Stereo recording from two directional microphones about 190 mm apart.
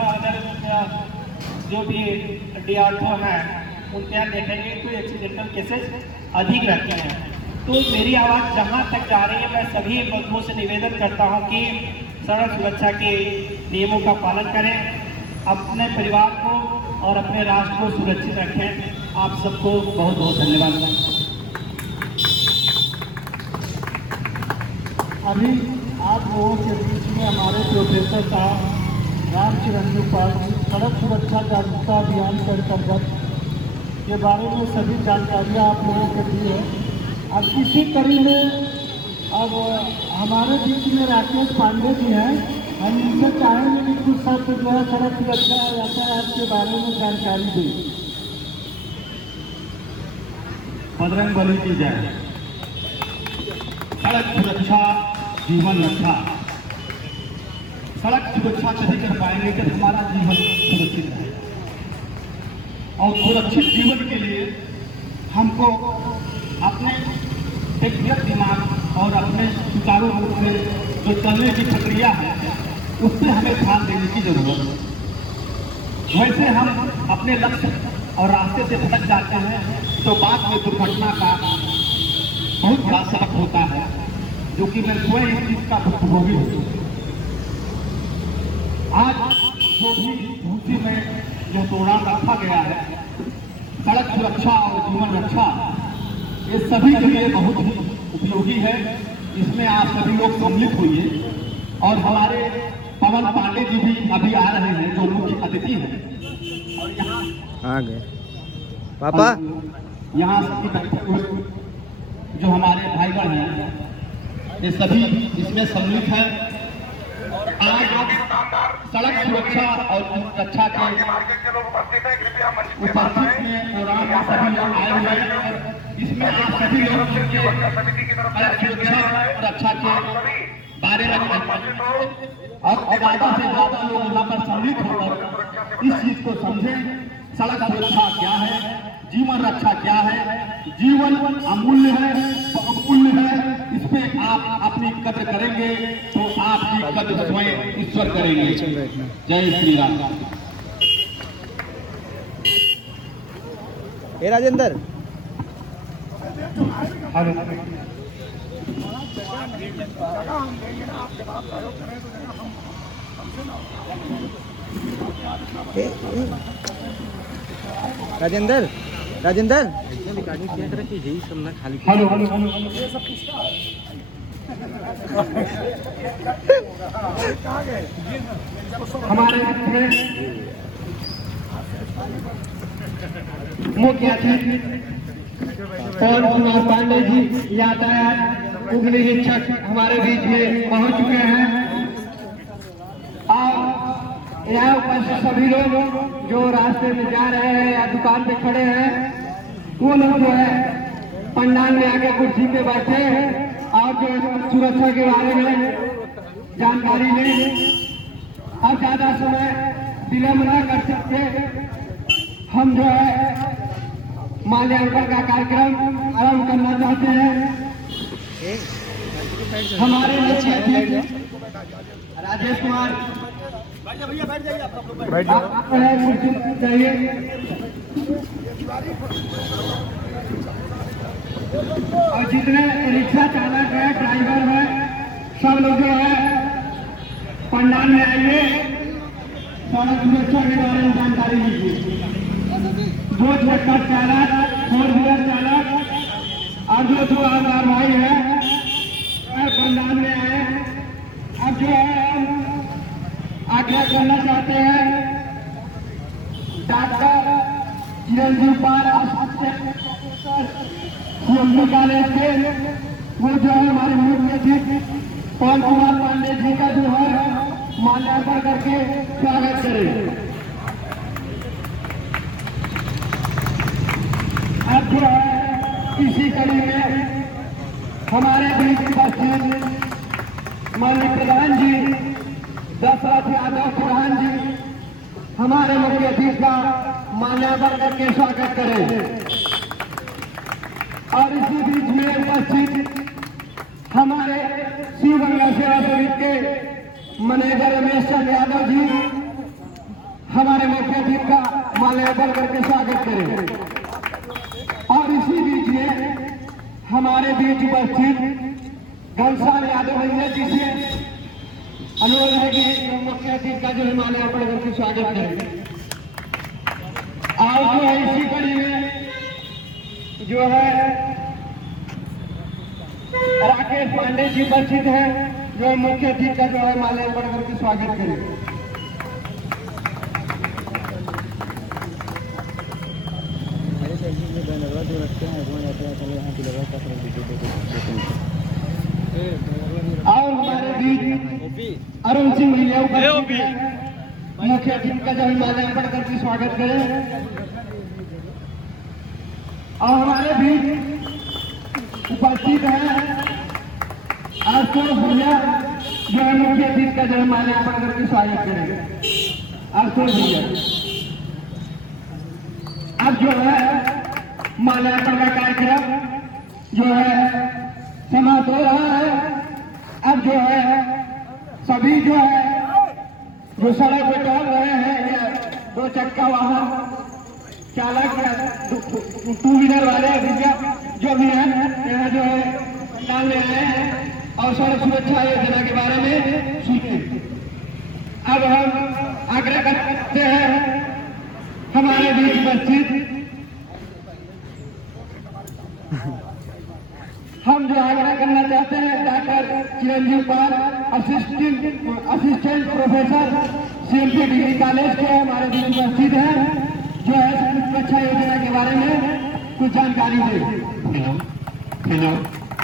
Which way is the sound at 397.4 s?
55° right (ahead or behind).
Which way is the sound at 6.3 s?
45° right (ahead or behind).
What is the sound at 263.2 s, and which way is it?
A man's voice, 25° right (ahead or behind).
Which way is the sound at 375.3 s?
50° right (ahead or behind).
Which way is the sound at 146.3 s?
50° right (ahead or behind).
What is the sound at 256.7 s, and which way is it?
A man's voice, 25° right (ahead or behind).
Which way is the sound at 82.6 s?
40° right (ahead or behind).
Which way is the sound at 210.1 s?
50° right (ahead or behind).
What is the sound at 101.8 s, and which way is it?
Speech, 50° right (ahead or behind).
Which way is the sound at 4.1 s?
50° right (ahead or behind).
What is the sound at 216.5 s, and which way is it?
A man's voice, 45° right (ahead or behind).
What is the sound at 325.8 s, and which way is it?
Speech, 45° right (ahead or behind).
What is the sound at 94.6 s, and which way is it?
Speech, 30° right (ahead or behind).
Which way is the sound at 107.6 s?
Centre (ahead or behind).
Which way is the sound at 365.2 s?
50° right (ahead or behind).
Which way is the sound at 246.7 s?
25° right (ahead or behind).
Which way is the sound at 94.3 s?
50° right (ahead or behind).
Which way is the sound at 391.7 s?
50° right (ahead or behind).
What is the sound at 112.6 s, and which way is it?
Speech, 50° right (ahead or behind).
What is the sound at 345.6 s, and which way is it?
A man's voice, 50° right (ahead or behind).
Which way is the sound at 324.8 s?
30° right (ahead or behind).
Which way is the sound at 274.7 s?
45° right (ahead or behind).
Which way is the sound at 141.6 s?
30° right (ahead or behind).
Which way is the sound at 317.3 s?
50° right (ahead or behind).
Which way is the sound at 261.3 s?
20° right (ahead or behind).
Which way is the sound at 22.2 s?
40° right (ahead or behind).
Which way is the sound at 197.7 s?
25° right (ahead or behind).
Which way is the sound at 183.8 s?
20° right (ahead or behind).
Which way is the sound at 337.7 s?
45° right (ahead or behind).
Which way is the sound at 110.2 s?
30° right (ahead or behind).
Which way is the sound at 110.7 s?
45° right (ahead or behind).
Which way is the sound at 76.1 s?
40° right (ahead or behind).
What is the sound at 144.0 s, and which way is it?
A man's voice, 50° right (ahead or behind).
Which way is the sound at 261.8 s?
50° right (ahead or behind).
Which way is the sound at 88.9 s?
50° right (ahead or behind).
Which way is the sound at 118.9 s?
30° right (ahead or behind).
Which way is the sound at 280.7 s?
30° right (ahead or behind).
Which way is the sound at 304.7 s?
25° right (ahead or behind).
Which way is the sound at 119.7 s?
45° right (ahead or behind).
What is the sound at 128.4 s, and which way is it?
A man's voice, 50° right (ahead or behind).